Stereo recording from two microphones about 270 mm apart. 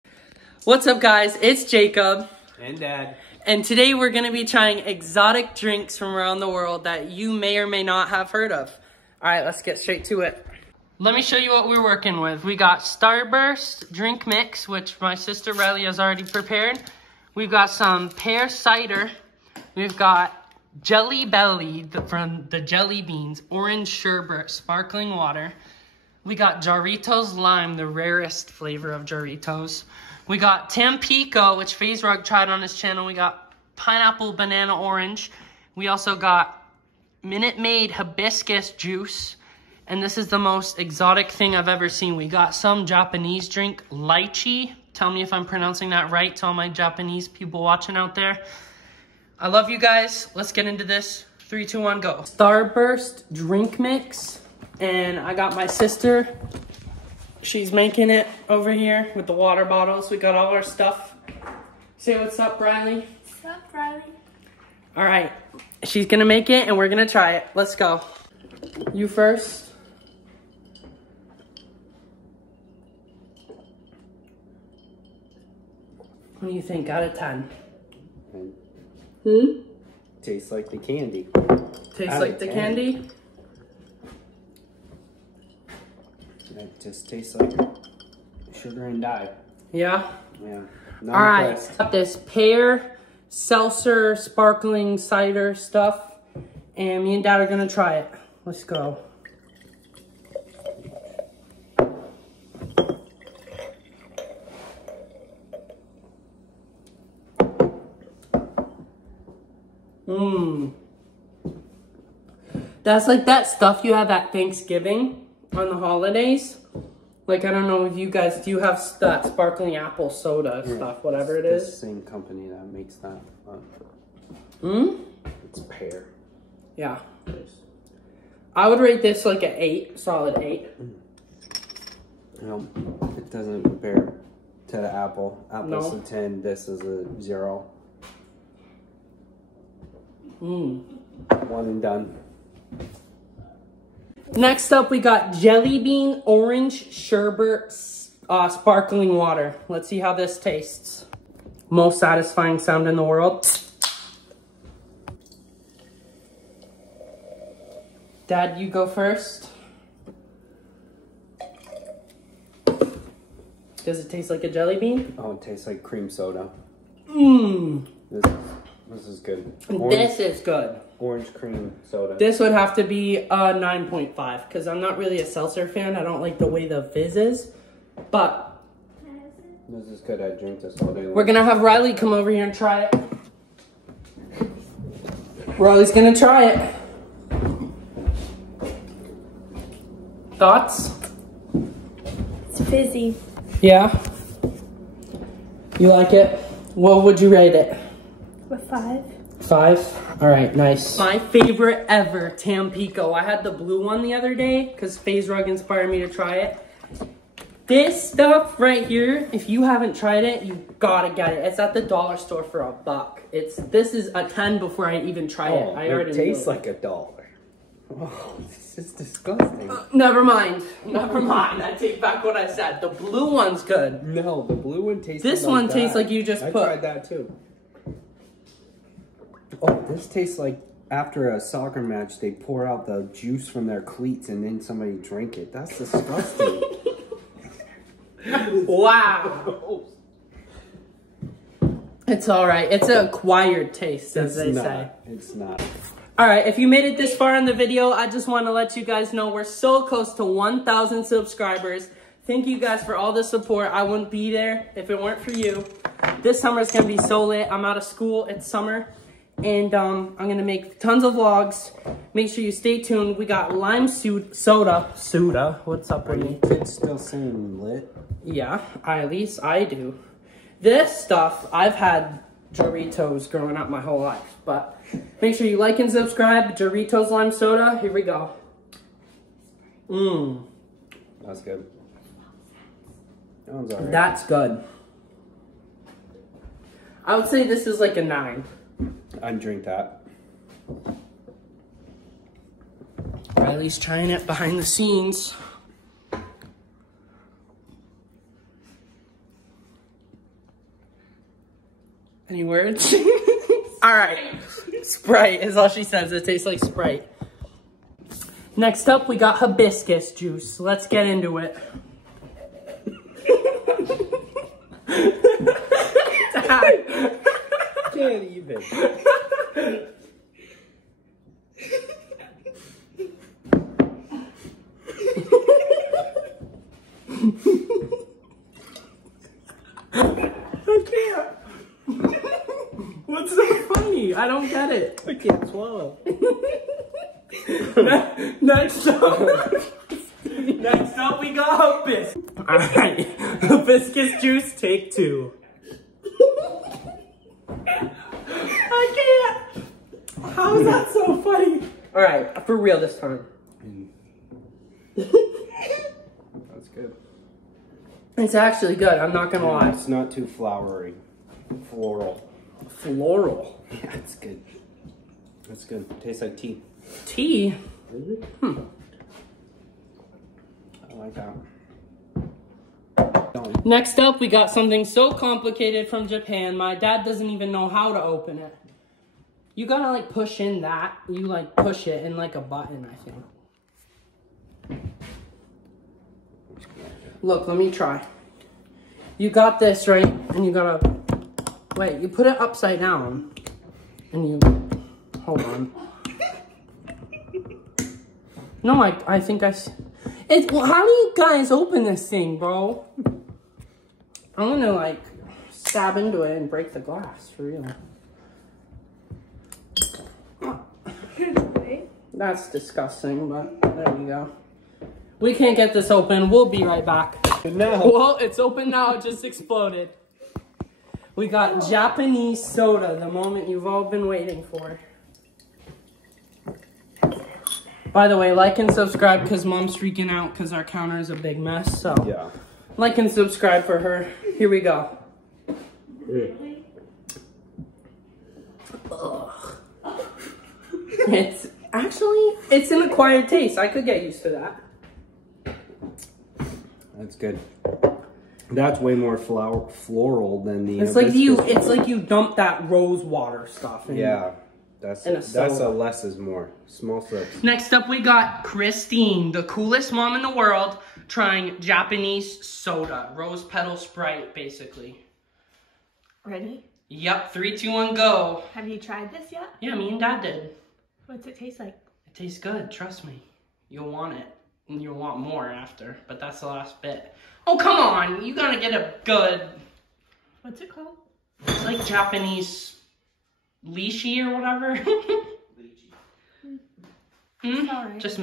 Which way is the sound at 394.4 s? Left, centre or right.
Centre.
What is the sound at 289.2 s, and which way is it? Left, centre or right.
Speech, centre.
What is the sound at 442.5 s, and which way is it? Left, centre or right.
Speech, centre.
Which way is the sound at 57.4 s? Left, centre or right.
Left.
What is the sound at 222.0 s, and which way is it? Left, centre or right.
Speech, centre.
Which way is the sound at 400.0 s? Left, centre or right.
Centre.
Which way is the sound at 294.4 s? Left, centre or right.
Centre.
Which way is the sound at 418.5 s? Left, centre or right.
Left.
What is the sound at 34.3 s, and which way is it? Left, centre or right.
Speech, centre.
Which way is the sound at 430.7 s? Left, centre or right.
Centre.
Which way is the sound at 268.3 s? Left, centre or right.
Centre.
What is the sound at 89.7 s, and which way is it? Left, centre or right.
A woman's voice, centre.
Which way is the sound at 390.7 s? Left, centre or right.
Centre.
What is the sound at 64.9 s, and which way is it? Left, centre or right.
A man's voice, left.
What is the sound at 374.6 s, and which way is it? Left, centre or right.
Speech, left.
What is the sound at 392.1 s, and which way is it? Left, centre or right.
Speech, centre.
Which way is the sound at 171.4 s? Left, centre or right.
Centre.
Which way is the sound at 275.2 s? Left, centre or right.
Centre.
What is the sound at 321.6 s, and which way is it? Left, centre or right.
Chuckle, left.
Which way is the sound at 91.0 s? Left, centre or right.
Centre.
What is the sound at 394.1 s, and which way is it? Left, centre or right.
Speech, centre.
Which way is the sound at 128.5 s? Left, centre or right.
Centre.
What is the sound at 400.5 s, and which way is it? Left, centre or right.
A woman's voice, centre.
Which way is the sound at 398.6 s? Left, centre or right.
Centre.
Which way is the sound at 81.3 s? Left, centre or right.
Centre.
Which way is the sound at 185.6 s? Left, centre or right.
Centre.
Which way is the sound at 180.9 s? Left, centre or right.
Centre.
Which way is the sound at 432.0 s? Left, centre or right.
Centre.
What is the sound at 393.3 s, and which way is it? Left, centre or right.
Finger snapping, centre.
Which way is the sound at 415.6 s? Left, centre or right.
Left.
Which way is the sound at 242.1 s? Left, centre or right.
Centre.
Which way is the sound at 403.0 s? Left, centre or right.
Centre.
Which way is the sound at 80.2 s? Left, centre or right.
Centre.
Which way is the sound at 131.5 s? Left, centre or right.
Left.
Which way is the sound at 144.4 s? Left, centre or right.
Centre.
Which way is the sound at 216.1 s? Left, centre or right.
Centre.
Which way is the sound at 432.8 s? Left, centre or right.
Centre.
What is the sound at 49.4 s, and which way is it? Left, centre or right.
Speech, centre.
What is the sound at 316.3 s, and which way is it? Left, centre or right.
Chuckle, centre.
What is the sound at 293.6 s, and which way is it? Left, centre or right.
A woman's voice, centre.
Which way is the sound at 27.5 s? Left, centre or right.
Centre.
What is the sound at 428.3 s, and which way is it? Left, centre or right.
Speech, centre.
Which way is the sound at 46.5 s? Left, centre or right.
Centre.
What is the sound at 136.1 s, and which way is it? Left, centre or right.
Speech, centre.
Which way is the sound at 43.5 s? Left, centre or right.
Centre.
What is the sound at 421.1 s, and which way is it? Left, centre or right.
Speech, centre.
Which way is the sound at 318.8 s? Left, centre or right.
Centre.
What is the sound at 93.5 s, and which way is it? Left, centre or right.
Speech, centre.